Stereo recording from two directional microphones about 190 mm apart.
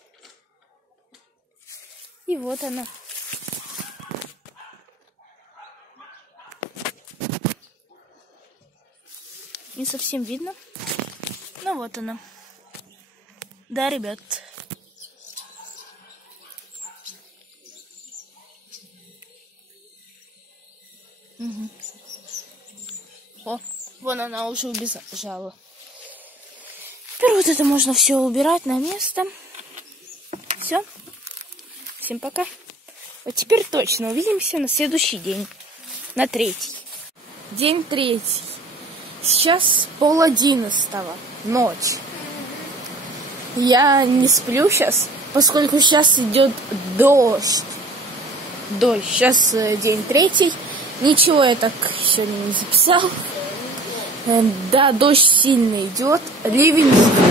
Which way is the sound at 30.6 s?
10° right (ahead or behind).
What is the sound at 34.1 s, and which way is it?
Speech, 5° right (ahead or behind).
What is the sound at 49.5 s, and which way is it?
A woman's voice, 15° right (ahead or behind).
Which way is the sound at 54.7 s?
30° right (ahead or behind).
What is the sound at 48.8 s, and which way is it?
Speech, 5° right (ahead or behind).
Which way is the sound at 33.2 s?
20° right (ahead or behind).